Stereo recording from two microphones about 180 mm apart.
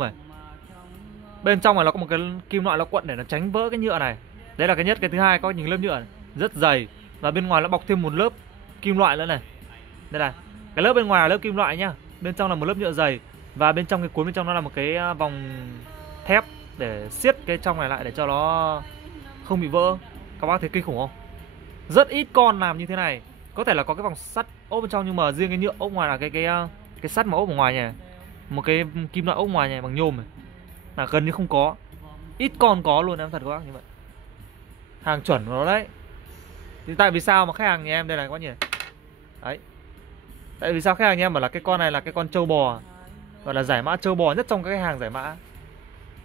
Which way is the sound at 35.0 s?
15° right (ahead or behind).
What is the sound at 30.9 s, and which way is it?
A woman's voice, 20° right (ahead or behind).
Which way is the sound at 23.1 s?
20° right (ahead or behind).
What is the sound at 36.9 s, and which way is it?
A woman's voice, 20° right (ahead or behind).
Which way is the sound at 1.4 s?
20° right (ahead or behind).